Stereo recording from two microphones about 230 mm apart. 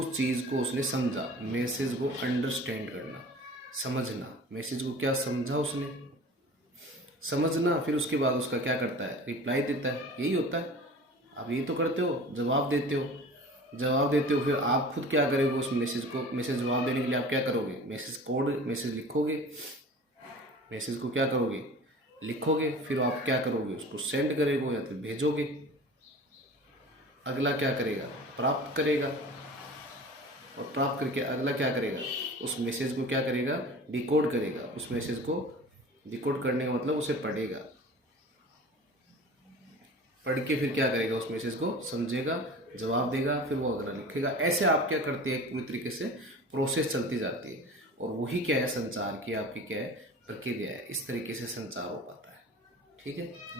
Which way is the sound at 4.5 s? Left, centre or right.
Right.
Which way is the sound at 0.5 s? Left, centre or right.
Right.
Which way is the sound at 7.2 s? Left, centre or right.
Right.